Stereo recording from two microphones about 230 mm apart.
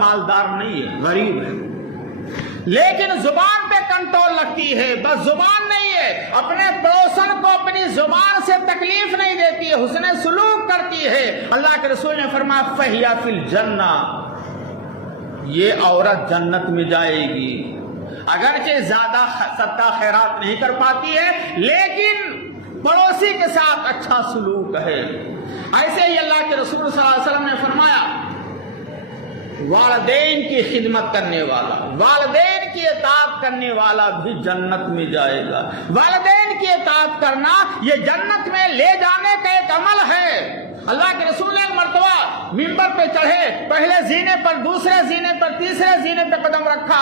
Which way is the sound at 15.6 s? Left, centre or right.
Right.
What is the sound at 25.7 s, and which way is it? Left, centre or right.
A man's voice, right.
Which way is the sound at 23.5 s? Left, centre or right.
Right.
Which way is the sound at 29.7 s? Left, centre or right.
Right.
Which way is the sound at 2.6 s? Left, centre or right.
Right.